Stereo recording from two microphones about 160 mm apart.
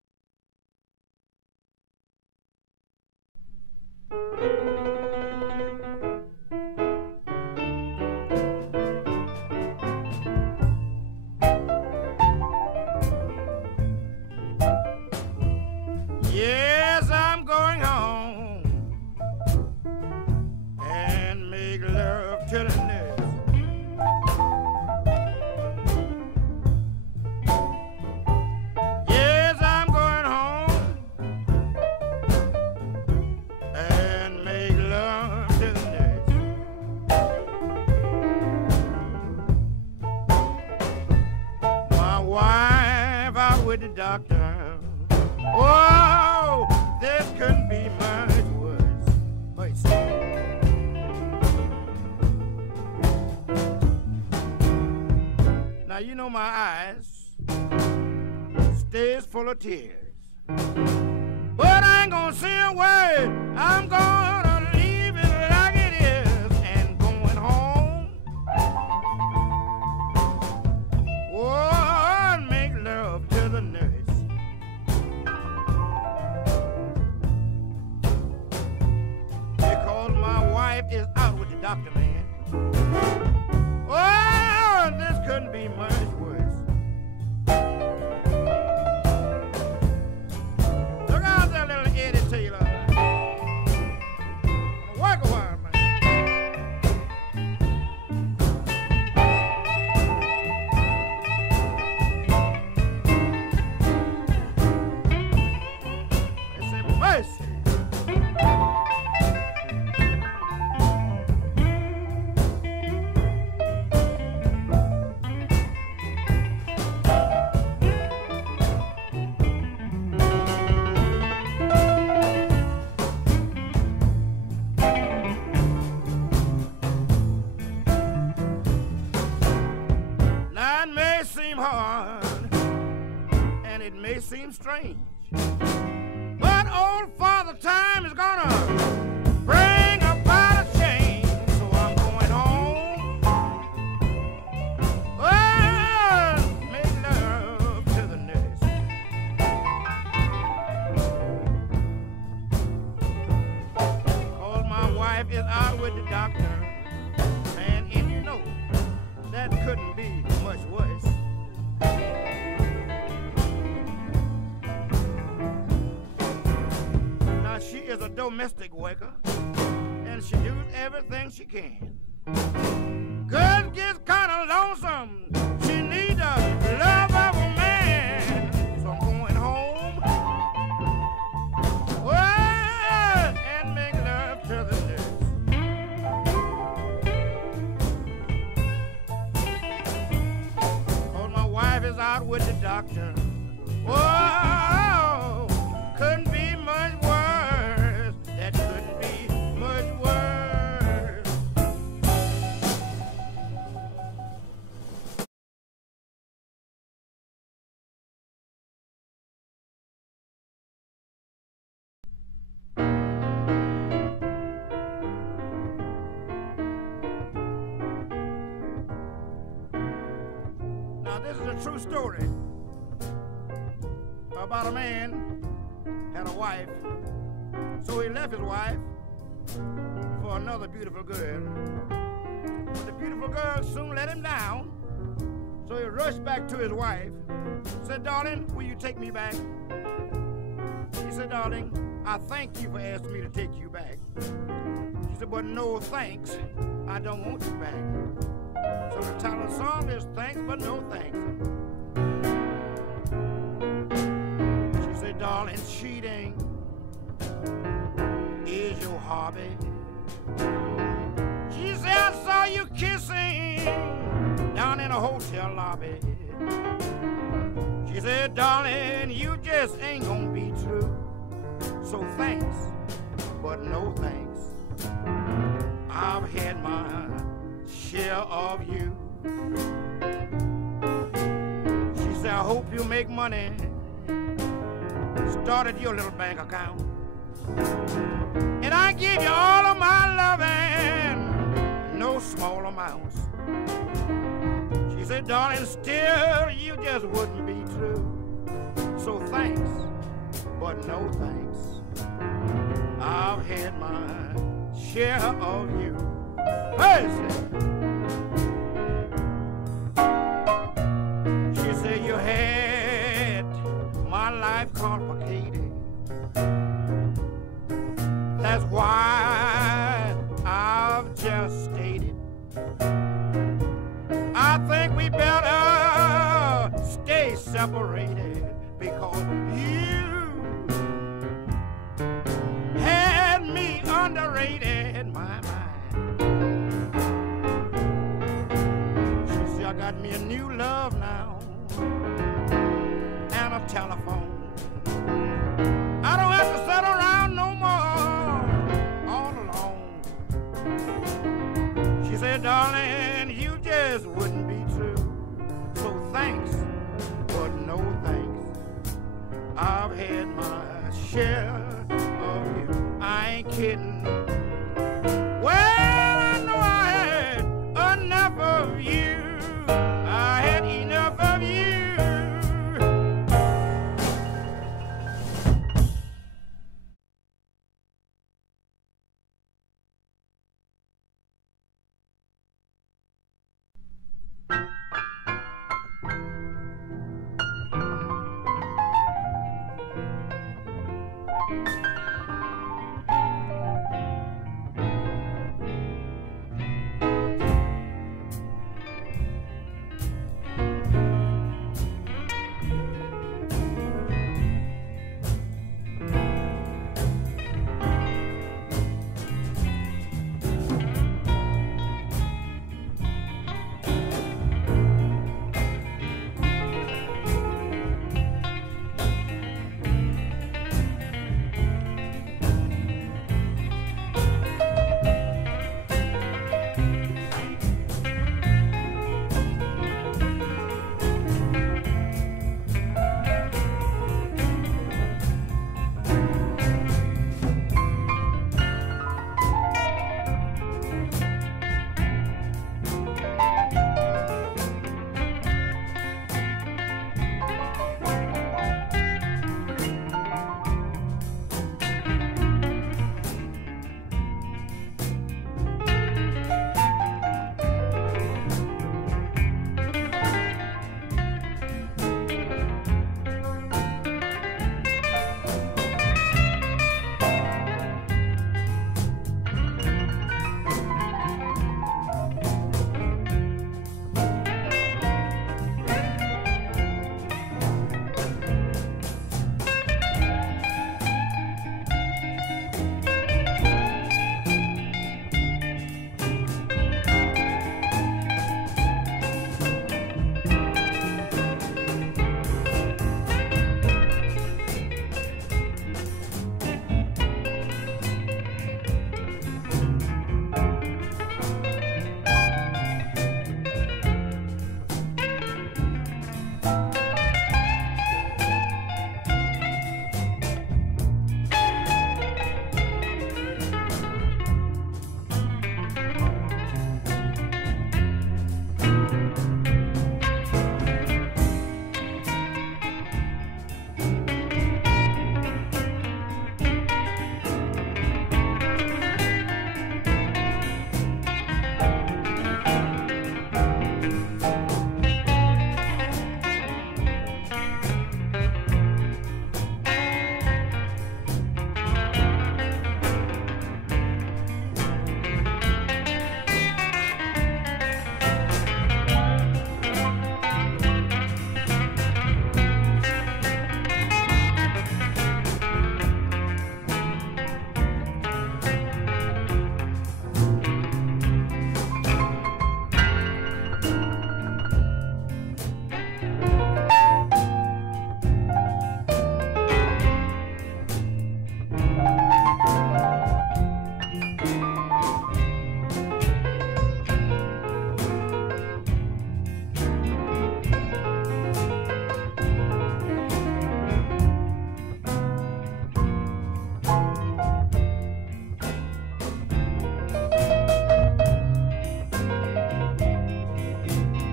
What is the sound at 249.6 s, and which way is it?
Speech, 15° right (ahead or behind).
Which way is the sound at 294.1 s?
20° right (ahead or behind).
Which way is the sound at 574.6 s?
25° right (ahead or behind).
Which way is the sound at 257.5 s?
20° right (ahead or behind).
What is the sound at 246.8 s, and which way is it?
Music, 15° right (ahead or behind).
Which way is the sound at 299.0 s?
20° right (ahead or behind).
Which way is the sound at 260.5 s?
20° right (ahead or behind).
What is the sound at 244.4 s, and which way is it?
Music, 20° right (ahead or behind).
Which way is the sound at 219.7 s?
20° right (ahead or behind).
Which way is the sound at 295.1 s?
15° right (ahead or behind).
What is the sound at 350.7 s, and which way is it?
Music, 20° right (ahead or behind).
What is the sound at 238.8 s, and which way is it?
Speech, 20° right (ahead or behind).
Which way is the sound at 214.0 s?
20° right (ahead or behind).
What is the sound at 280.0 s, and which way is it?
Music, 20° right (ahead or behind).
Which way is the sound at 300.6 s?
20° right (ahead or behind).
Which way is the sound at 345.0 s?
20° right (ahead or behind).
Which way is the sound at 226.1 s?
20° right (ahead or behind).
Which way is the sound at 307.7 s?
20° right (ahead or behind).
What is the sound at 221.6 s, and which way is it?
Speech, 20° right (ahead or behind).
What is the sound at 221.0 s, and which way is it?
Music, 15° right (ahead or behind).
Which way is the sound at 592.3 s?
15° right (ahead or behind).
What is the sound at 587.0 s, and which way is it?
Music, 25° right (ahead or behind).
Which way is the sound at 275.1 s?
20° right (ahead or behind).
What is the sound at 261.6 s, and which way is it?
Music, 15° right (ahead or behind).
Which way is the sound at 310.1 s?
20° right (ahead or behind).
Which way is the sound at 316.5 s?
20° right (ahead or behind).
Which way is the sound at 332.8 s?
15° right (ahead or behind).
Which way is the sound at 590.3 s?
15° right (ahead or behind).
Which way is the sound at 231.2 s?
25° right (ahead or behind).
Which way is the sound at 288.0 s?
25° right (ahead or behind).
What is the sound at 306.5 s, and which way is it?
Speech, 25° right (ahead or behind).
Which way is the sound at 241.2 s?
15° right (ahead or behind).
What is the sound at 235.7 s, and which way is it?
Speech, 15° right (ahead or behind).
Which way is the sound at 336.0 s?
20° right (ahead or behind).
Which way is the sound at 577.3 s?
20° right (ahead or behind).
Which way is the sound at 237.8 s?
15° right (ahead or behind).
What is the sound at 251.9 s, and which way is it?
Music, 25° right (ahead or behind).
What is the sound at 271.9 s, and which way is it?
Speech, 15° right (ahead or behind).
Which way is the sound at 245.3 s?
15° right (ahead or behind).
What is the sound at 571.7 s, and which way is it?
Music, 25° right (ahead or behind).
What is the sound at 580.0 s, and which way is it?
Music, 20° right (ahead or behind).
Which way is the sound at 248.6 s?
20° right (ahead or behind).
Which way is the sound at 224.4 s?
15° right (ahead or behind).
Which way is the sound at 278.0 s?
20° right (ahead or behind).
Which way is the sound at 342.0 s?
20° right (ahead or behind).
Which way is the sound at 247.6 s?
25° right (ahead or behind).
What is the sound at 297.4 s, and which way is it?
Music, 20° right (ahead or behind).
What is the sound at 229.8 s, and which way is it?
Music, 20° right (ahead or behind).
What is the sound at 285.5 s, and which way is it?
Speech, 15° right (ahead or behind).